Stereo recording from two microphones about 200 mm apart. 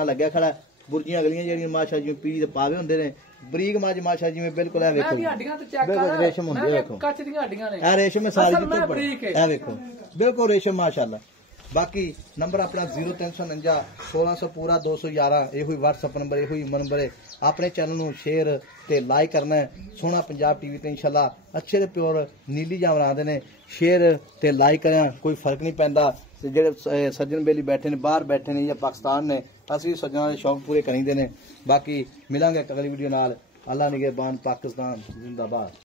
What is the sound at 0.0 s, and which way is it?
Speech, 45° left (ahead or behind).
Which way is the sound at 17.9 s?
50° left (ahead or behind).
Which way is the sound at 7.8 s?
40° left (ahead or behind).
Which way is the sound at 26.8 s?
Centre (ahead or behind).